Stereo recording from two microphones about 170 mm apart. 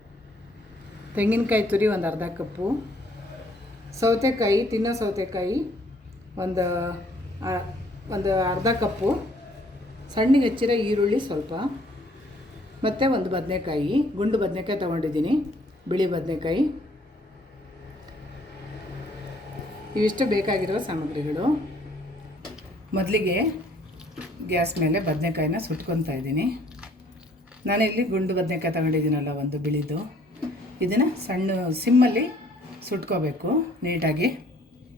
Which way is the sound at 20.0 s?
25° right (ahead or behind).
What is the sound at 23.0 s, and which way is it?
Speech, 70° right (ahead or behind).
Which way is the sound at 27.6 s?
70° right (ahead or behind).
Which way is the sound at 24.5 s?
75° right (ahead or behind).